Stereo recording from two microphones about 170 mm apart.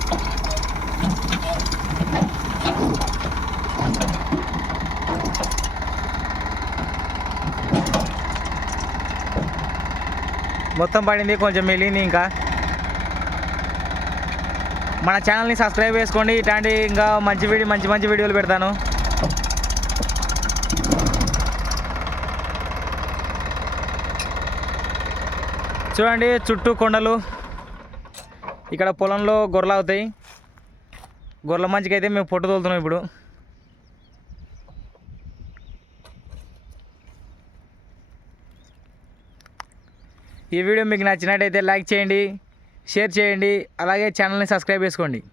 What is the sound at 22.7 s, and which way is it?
Vehicle, 20° right (ahead or behind).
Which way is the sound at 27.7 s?
Centre (ahead or behind).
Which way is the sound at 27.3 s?
10° left (ahead or behind).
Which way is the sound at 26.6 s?
10° right (ahead or behind).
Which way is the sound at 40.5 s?
10° right (ahead or behind).